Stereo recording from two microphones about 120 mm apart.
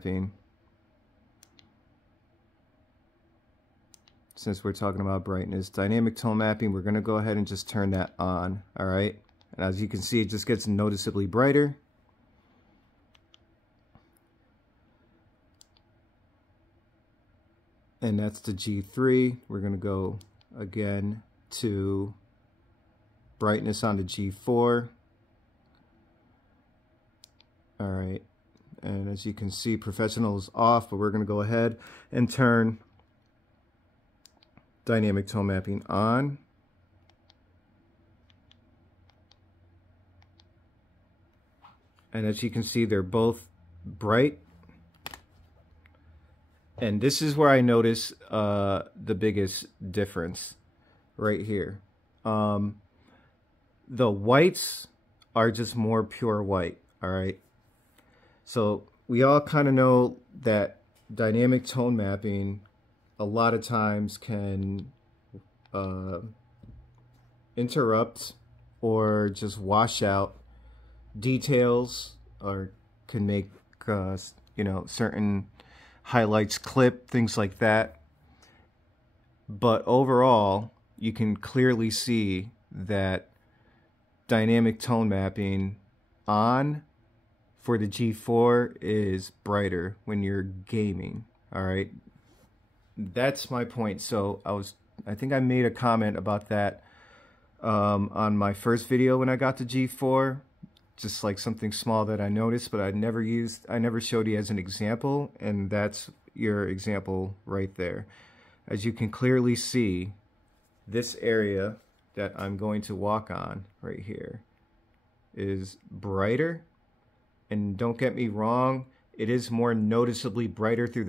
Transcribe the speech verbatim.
Since we're talking about brightness, dynamic tone mapping, we're going to go ahead and just turn that on. All right. And as you can see, it just gets noticeably brighter. And that's the G three. We're going to go again to brightness on the G four. All right. And as you can see, professional is off, but we're going to go ahead and turn dynamic tone mapping on. And as you can see, they're both bright. And this is where I notice uh, the biggest difference right here. Um, the whites are just more pure white, all right? So we all kind of know that dynamic tone mapping a lot of times can uh, interrupt or just wash out details, or can make, uh, you know, certain highlights clip, things like that. But overall, you can clearly see that dynamic tone mapping on for the G four is brighter when you're gaming. All right, that's my point. So I was, I think I made a comment about that um, on my first video when I got the G four. Just like something small that I noticed, but I never used, I never showed you as an example, and that's your example right there. As you can clearly see, this area that I'm going to walk on right here is brighter, and don't get me wrong, it is more noticeably brighter through the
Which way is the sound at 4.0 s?
30° left (ahead or behind).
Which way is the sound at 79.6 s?
15° left (ahead or behind).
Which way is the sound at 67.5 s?
50° left (ahead or behind).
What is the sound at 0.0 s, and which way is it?
Speech, 30° left (ahead or behind).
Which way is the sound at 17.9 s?
35° left (ahead or behind).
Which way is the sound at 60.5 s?
35° left (ahead or behind).